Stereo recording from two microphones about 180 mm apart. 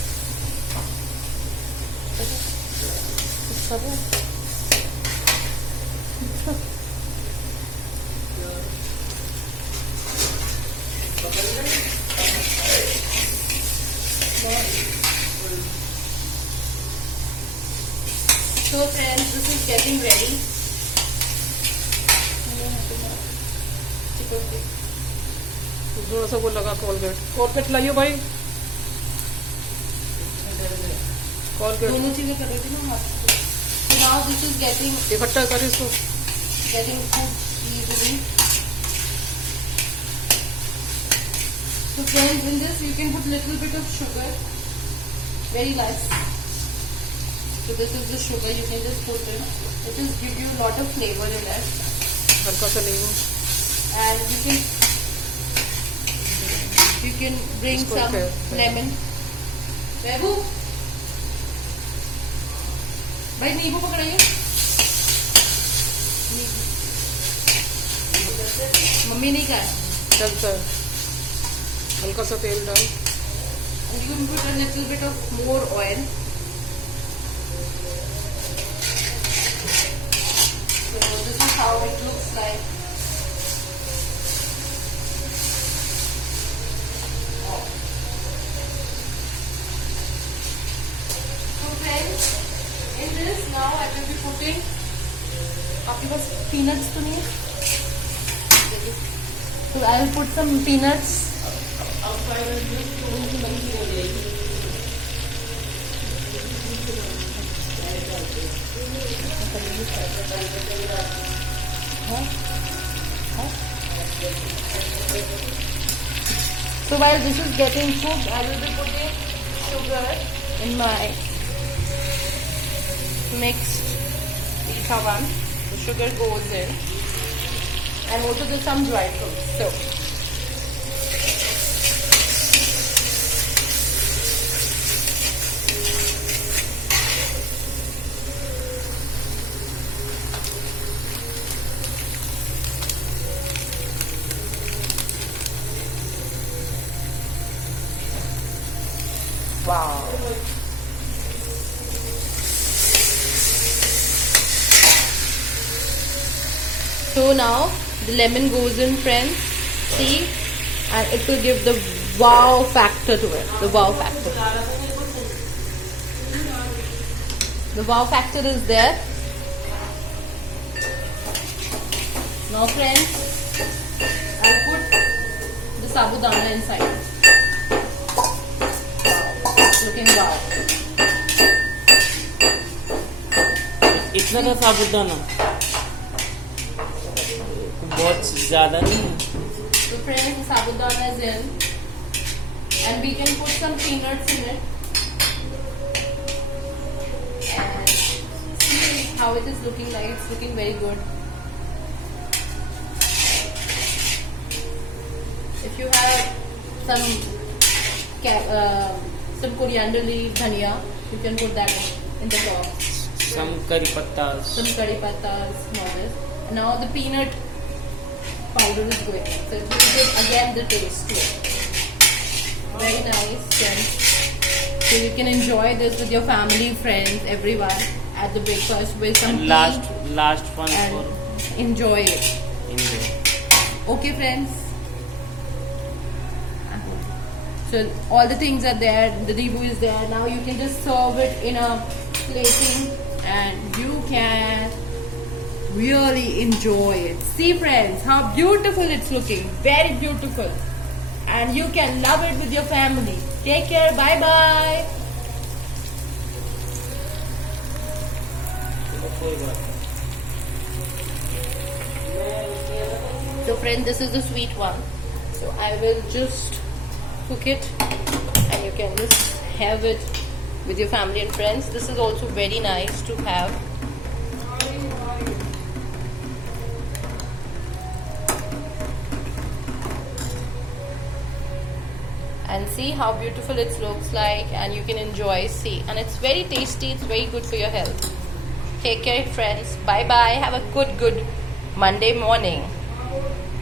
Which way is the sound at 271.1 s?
5° left (ahead or behind).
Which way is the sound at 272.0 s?
Centre (ahead or behind).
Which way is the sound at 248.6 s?
45° left (ahead or behind).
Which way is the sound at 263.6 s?
10° left (ahead or behind).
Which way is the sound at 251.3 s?
40° left (ahead or behind).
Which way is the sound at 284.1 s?
Centre (ahead or behind).